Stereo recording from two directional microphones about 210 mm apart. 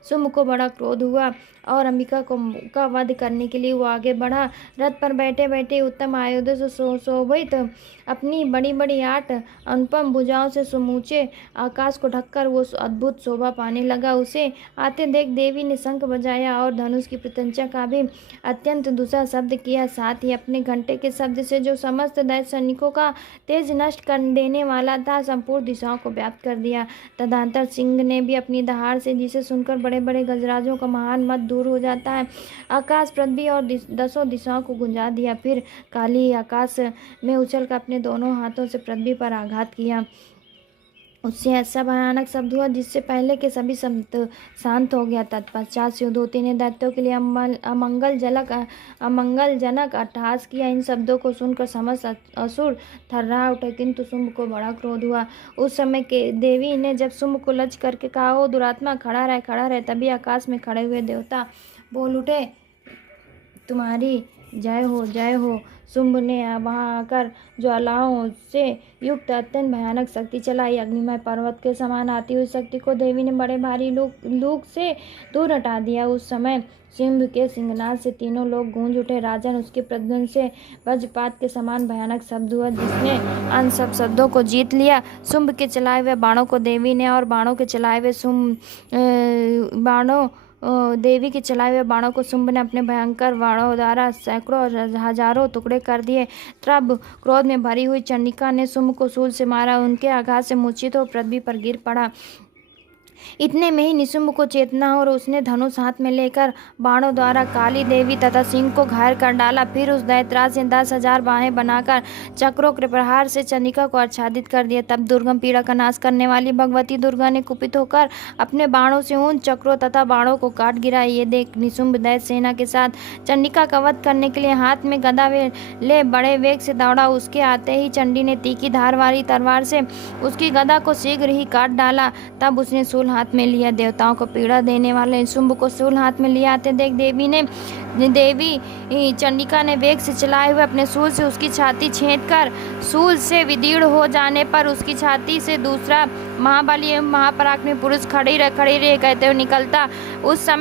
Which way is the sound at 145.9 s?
55° right (ahead or behind).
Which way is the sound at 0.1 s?
40° right (ahead or behind).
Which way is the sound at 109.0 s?
50° right (ahead or behind).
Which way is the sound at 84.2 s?
50° right (ahead or behind).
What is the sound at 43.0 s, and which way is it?
A woman's voice, 45° right (ahead or behind).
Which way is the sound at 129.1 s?
55° right (ahead or behind).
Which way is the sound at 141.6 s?
50° right (ahead or behind).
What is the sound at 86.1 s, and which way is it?
Speech, 50° right (ahead or behind).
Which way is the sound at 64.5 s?
45° right (ahead or behind).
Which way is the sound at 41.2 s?
40° right (ahead or behind).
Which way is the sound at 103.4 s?
45° right (ahead or behind).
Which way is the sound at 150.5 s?
50° right (ahead or behind).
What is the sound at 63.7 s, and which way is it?
A child's voice, 45° right (ahead or behind).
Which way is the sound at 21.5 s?
40° right (ahead or behind).